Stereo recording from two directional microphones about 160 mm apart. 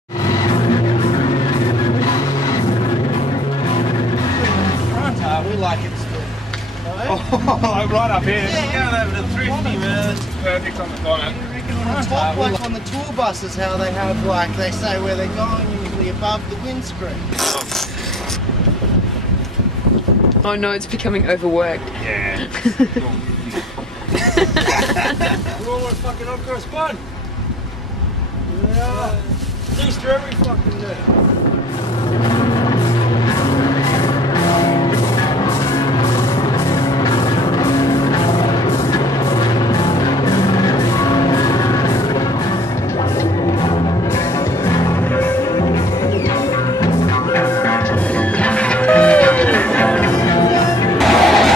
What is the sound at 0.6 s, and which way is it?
Music, 35° left (ahead or behind).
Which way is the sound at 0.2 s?
20° left (ahead or behind).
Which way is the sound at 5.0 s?
Centre (ahead or behind).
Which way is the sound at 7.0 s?
Centre (ahead or behind).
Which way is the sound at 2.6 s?
35° left (ahead or behind).